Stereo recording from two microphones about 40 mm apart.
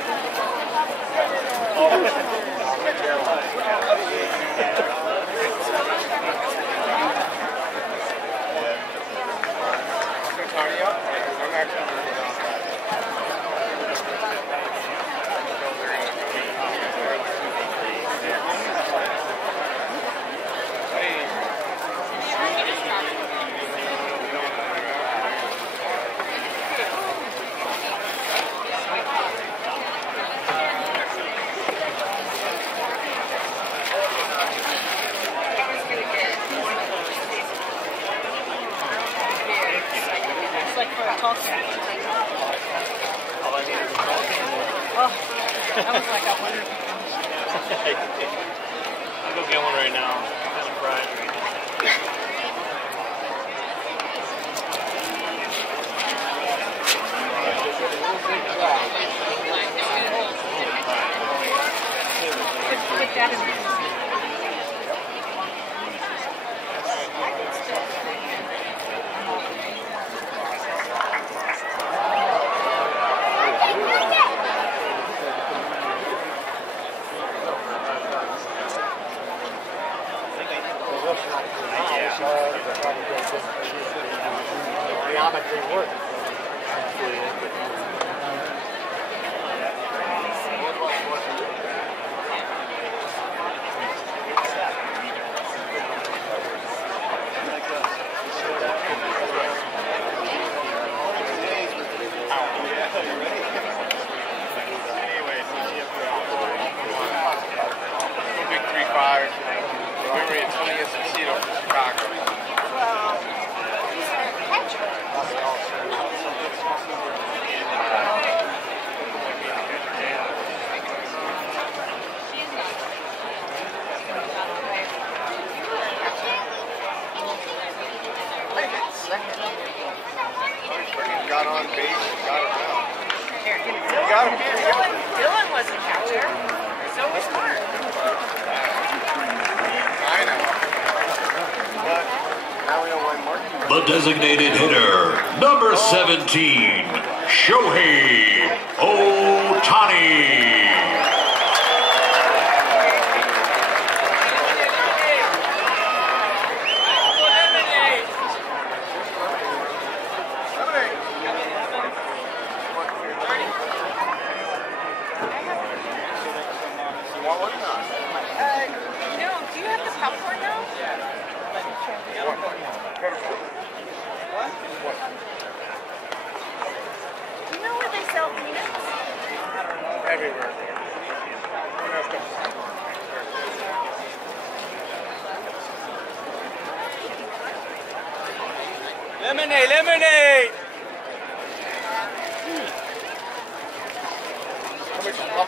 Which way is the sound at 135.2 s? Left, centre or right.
Left.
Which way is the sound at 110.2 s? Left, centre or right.
Left.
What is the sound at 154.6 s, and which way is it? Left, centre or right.
Run, left.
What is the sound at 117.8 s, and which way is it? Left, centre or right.
Chatter, centre.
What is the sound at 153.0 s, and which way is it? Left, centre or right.
Applause, right.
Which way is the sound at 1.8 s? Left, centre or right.
Right.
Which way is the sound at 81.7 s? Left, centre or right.
Right.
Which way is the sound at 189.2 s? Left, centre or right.
Centre.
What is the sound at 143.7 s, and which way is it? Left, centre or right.
A man's voice, left.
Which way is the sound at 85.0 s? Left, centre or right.
Right.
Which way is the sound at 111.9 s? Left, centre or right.
Left.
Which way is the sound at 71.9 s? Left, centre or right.
Centre.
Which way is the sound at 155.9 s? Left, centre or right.
Right.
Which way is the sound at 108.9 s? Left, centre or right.
Centre.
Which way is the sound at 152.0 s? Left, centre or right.
Centre.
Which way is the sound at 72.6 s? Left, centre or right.
Centre.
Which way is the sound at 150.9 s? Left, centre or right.
Right.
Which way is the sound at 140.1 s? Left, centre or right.
Centre.